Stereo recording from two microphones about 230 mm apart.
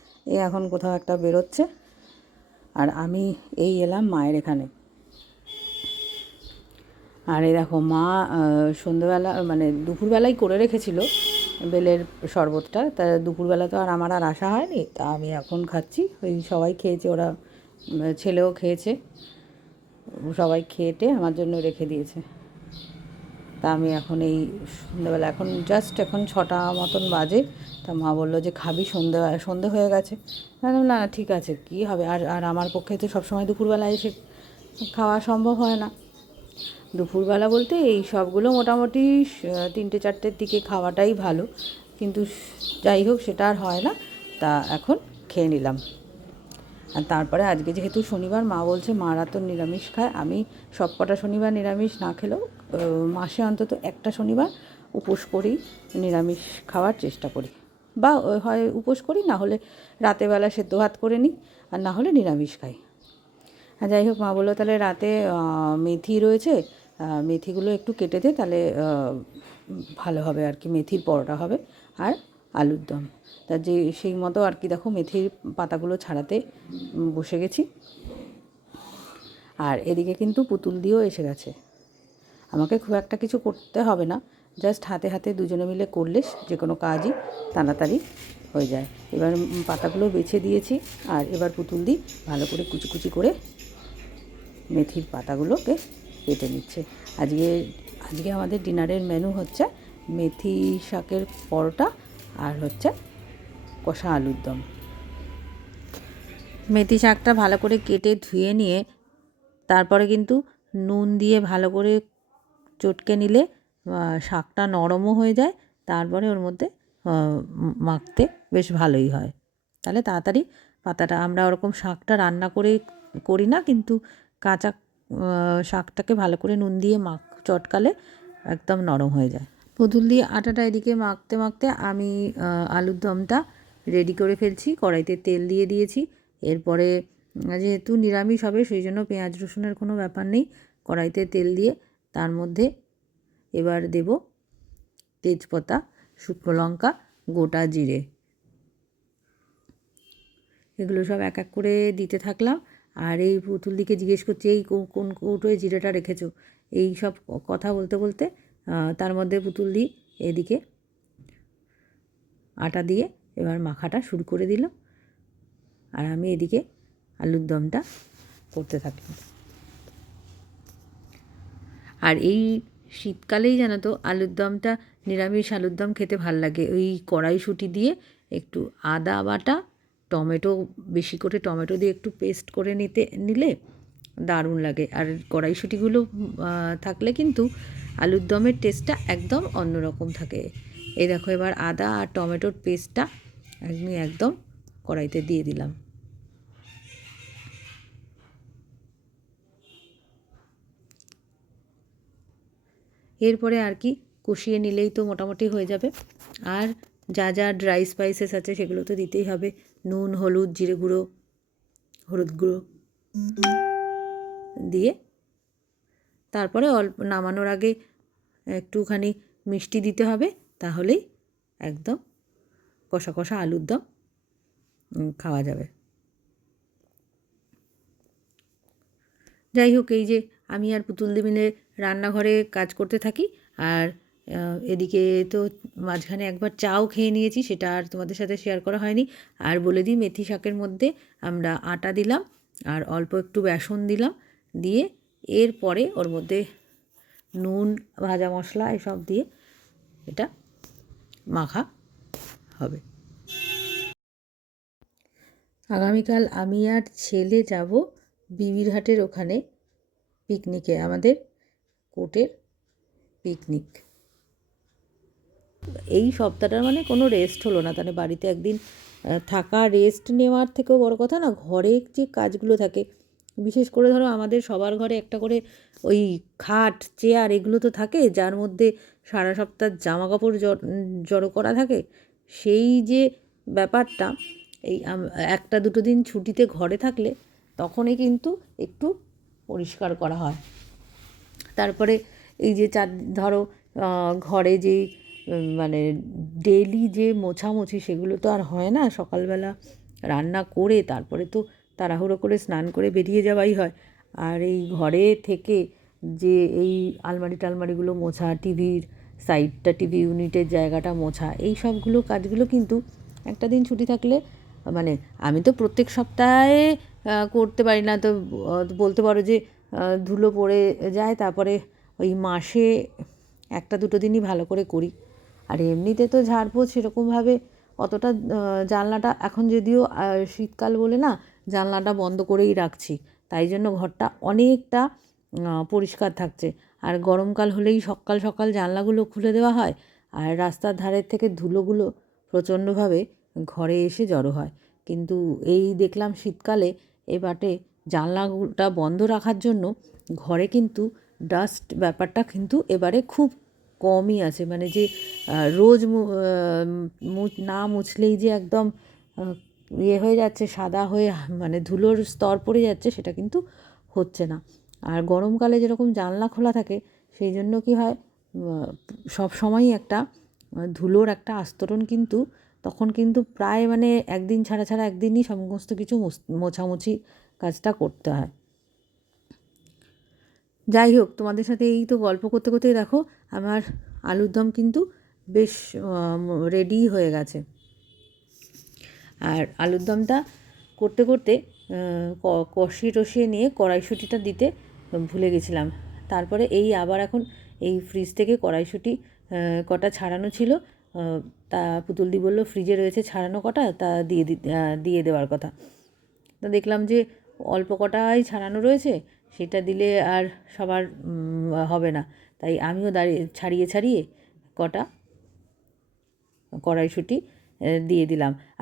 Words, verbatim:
এই এখন কোথাও একটা বেরোচ্ছে, আর আমি এই এলাম মায়ের এখানে। আর এই দেখো মা সন্ধ্যেবেলা মানে দুপুরবেলায় করে রেখেছিল বেলের শরবতটা, তা দুপুরবেলা তো আর আমার আর আসা হয়নি, তা আমি এখন খাচ্ছি। ওই সবাই খেয়েছে, ওরা ছেলেও খেয়েছে, সবাই খেয়েটে আমার জন্য রেখে দিয়েছে। তা আমি এখন এই সন্ধ্যেবেলা এখন জাস্ট এখন ছটা মতন বাজে, তা মা বললো যে খাবি, সন্ধ্যে সন্ধ্যে হয়ে গেছে। না না ঠিক আছে, কী হবে, আর আর আমার পক্ষে তো সবসময় দুপুরবেলা এসে খাওয়া সম্ভব হয় না। দুপুরবেলা বলতে এই সবগুলো মোটামুটি তিনটে চারটের দিকে খাওয়াটাই ভালো, কিন্তু যাই হোক সেটা আর হয় না। তা এখন খেয়ে নিলাম। আর তারপরে আজকে যেহেতু শনিবার, মা বলছে মারা তো নিরামিষ খায়, আমি সব কটা শনিবার নিরামিষ না খেলেও মাসে অন্তত একটা শনিবার উপোস করি, নিরামিষ খাওয়ার চেষ্টা করি, বা হয় উপোস করি, না হলে রাতেরবেলা সেদ্ধ ভাত করে নিই, আর না হলে নিরামিষ খাই। আর যাই হোক, মা বললো তাহলে রাতে মেথি রয়েছে, মেথিগুলো একটু কেটে দে, তাহলে ভালো হবে আর কি, মেথির পরোটা হবে আর আলুর দম। তা যে সেই মতো আর কি দেখো মেথির পাতাগুলো ছাড়াতে বসে গেছি। আর এদিকে কিন্তু পুতুল দিয়েও এসে গেছে। আমাকে খুব একটা কিছু করতে হবে না, জাস্ট হাতে হাতে দুজনে মিলে করলে যে কোনো কাজই তাড়াতাড়ি হয়ে যায়। এবার পাতাগুলো বেছে দিয়েছি, আর এবার পুতুল দি ভালো করে কুচি কুচি করে মেথির পাতাগুলোকে কেটে নিচ্ছে। আজকে আজকে আমাদের ডিনারের মেনু হচ্ছে মেথি শাকের পরোটা আর হচ্ছে কষা আলুর দম। মেথি শাকটা ভালো করে কেটে ধুয়ে নিয়ে তারপরে কিন্তু নুন দিয়ে ভালো করে চটকে নিলে শাকটা নরমও হয়ে যায়, তারপরে ওর মধ্যে মাখতে বেশ ভালোই হয়, তাহলে তাড়াতাড়ি পাতাটা। আমরা ওরকম শাকটা রান্না করে করি না, কিন্তু কাঁচা শাকটাকে ভালো করে নুন দিয়ে মাখ চটকালে একদম নরম হয়ে যায়। পুতুল দিয়ে আটাটা এদিকে মাখতে মাখতে আমি আলুর দমটা রেডি করে ফেলছি। কড়াইতে তেল দিয়ে দিয়েছি। এরপরে যেহেতু নিরামিষ হবে সেই জন্য পেঁয়াজ রসুনের কোনো ব্যাপার নেই। কড়াইতে তেল দিয়ে তার মধ্যে এবার দেব তেজপাতা, শুকনো লঙ্কা, গোটা জিরে, এগুলো সব এক এক করে দিতে থাকলাম। আর এই পুতুল দিকে জিজ্ঞেস করছি এই কোন কৌটোয় জিরেটা রেখেছো, এই সব কথা বলতে বলতে তার মধ্যে পুতুল দি এদিকে আটা দিয়ে এবার মাখাটা শুরু করে দিল, আর আমি এদিকে আলুর দমটা করতে থাকলাম। আর এই শীতকালেই জানো তো আলুর দমটা, নিরামিষ আলুর দম খেতে ভাল লাগে। ওই কড়াইশুঁটি দিয়ে একটু আদা বাটা, টমেটো বেশি করে টমেটো দিয়ে একটু পেস্ট করে নিতে নিলে দারুণ লাগে। আর কড়াইশুঁটিগুলো থাকলে কিন্তু আলুর দমের টেস্টটা একদম অন্যরকম থাকে। এই দেখো এবার আদা আর টমেটোর পেস্টটা আমি একদম কড়াইতে দিয়ে দিলাম। এরপরে আর কি কষিয়ে নিলেই তো মোটামুটি হয়ে যাবে। আর যা যা ড্রাই স্পাইসেস আছে সেগুলো তো দিতেই হবে, নুন, হলুদ, জিরে গুঁড়ো, হলুদ গুঁড়ো দিয়ে তারপরে অল্প নামানোর আগে একটুখানি মিষ্টি দিতে হবে, তাহলেই একদম কষা কষা আলুর দম খাওয়া যাবে। যাই হোক, এই যে আমি আর পুতুলদি মিলে রান্নাঘরে কাজ করতে থাকি, আর এদিকে তো মাঝখানে একবার চাও খেয়ে নিয়েছি, সেটা আর তোমাদের সাথে শেয়ার করা হয়নি। আর বলে দিই, মেথি শাকের মধ্যে আমরা আটা দিলাম আর অল্প একটু বেসন দিলাম, দিয়ে এরপরে ওর মধ্যে নুন, ভাজা মশলা এসব দিয়ে এটা মাখা হবে। আগামীকাল আমি আর ছেলে যাব বিবিরহাটের ওখানে পিকনিকে, আমাদের কোর্টের পিকনিক। এই সপ্তাহটার মানে কোনো রেস্ট হলো না, তাহলে বাড়িতে একদিন থাকা, রেস্ট নেওয়ার থেকেও বড় কথা না, ঘরে যে কাজগুলো থাকে, বিশেষ করে ধরো আমাদের সবার ঘরে একটা করে ওই খাট, চেয়ার এগুলো তো থাকে, যার মধ্যে সারা সপ্তাহ জামা কাপড় জড়ো করা থাকে। সেই যে ব্যাপারটা, এই একটা দুটো দিন ছুটিতে ঘরে থাকলে তখনই কিন্তু একটু পরিষ্কার করা হয়। তারপরে এই যে চার ধরো ঘরে যে মানে ডেইলি যে মোছামুছি, সেগুলো তো আর হয় না। সকালবেলা রান্না করে তারপরে তো তাড়াহুড়ো করে স্নান করে বেরিয়ে যাওয়াই হয়। আর এই ঘরে থেকে যে এই আলমারি টালমারিগুলো মোছা, টিভির সাইডটা, টিভি ইউনিটের জায়গাটা মোছা, এই সবগুলো কাজগুলো কিন্তু একটা দিন ছুটি থাকলে, মানে আমি তো প্রত্যেক সপ্তাহে করতে পারি না, তো বলতে পারো যে ধুলো পড়ে যায়। তারপরে ওই মাসে একটা দুটো দিনই ভালো করে করি। আর এমনিতে তো ঝাড়পোছ সেরকমভাবে অতটা, জানলাটা এখন যদিও শীতকাল বলে না, জানলাটা বন্ধ করেই রাখছি, তাই জন্য ঘরটা অনেকটা পরিষ্কার থাকছে। আর গরমকাল হলেই সকাল সকাল জানলাগুলো খুলে দেওয়া হয়, আর রাস্তার ধারের থেকে ধুলোগুলো প্রচণ্ডভাবে ঘরে এসে জড়ো হয়। কিন্তু এই দেখলাম শীতকালে এবারে জানলাটা বন্ধ রাখার জন্য ঘরে কিন্তু ডাস্ট ব্যাপারটা কিন্তু এবারে খুব কমই আছে। মানে যে রোজ না মুছলেই যে একদম ইয়ে হয়ে যাচ্ছে, সাদা হয়ে মানে ধুলোর স্তর পড়ে যাচ্ছে, সেটা কিন্তু হচ্ছে না। আর গরমকালে যেরকম জানলা খোলা থাকে, সেই জন্য কি হয়, সব সময়ই একটা ধুলোর একটা আস্তরণ কিন্তু তখন কিন্তু প্রায় মানে একদিন ছাড়া ছাড়া একদিনই সমস্ত কিছু মোছামুছি কাজটা করতে হয়। যাই হোক, তোমাদের সাথে এই তো গল্প করতে করতেই দেখো আমার আলুর দম কিন্তু বেশ রেডি হয়ে গেছে। আর আলুর দমটা করতে করতে কষিয়ে টষিয়ে নিয়ে কড়াইশুঁটিটা দিতে ভুলে গেছিলাম। তারপরে এই আবার এখন এই ফ্রিজ থেকে কড়াইশুঁটি কটা ছাড়ানো ছিল, তা পুতুলদি বলল ফ্রিজে রয়েছে ছাড়ানো কটা, তা দিয়ে দিয়ে দেওয়ার কথা। তা দেখলাম যে অল্প কটাই ছাড়ানো রয়েছে, সেটা দিলে আর সবার হবে না, তাই আমিও দাঁড়িয়ে ছাড়িয়ে ছাড়িয়ে কটা কড়াইশুঁটি দিয়ে দিলাম।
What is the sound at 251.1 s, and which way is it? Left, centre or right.
Speech, centre.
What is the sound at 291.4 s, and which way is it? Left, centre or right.
Speech, centre.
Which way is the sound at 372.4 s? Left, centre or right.
Centre.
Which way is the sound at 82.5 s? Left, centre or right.
Centre.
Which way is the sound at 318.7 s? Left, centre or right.
Centre.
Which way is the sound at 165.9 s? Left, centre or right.
Centre.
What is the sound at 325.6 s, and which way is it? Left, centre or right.
Speech, centre.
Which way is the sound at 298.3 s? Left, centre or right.
Centre.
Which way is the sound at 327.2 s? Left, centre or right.
Centre.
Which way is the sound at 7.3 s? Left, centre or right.
Centre.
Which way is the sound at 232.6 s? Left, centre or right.
Centre.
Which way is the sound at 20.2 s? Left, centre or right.
Centre.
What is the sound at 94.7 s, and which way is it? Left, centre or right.
Speech, centre.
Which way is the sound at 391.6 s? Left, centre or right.
Centre.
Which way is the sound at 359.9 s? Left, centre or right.
Centre.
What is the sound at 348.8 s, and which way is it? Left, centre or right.
A woman's voice, centre.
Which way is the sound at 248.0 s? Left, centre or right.
Centre.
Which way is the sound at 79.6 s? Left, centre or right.
Centre.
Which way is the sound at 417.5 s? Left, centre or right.
Centre.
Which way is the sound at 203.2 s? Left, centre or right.
Centre.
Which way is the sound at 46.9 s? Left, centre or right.
Centre.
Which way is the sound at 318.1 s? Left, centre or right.
Centre.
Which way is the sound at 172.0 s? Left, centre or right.
Centre.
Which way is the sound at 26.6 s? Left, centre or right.
Centre.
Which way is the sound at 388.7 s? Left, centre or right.
Centre.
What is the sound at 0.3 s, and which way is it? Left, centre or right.
A woman's voice, centre.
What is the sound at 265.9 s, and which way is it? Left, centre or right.
Speech, centre.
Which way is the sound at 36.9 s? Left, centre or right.
Centre.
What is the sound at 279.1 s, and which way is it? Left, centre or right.
Speech, centre.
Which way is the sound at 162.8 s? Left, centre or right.
Centre.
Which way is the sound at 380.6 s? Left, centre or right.
Centre.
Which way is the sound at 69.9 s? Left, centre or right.
Centre.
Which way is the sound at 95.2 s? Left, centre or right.
Centre.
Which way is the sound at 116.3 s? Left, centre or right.
Right.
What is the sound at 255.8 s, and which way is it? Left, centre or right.
Speech, right.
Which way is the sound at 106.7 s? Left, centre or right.
Right.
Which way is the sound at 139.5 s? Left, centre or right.
Centre.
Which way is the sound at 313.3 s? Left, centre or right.
Centre.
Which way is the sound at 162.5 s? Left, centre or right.
Centre.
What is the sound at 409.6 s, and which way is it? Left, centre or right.
A woman's voice, centre.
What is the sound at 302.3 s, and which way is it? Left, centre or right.
A woman's voice, centre.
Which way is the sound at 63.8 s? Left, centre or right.
Centre.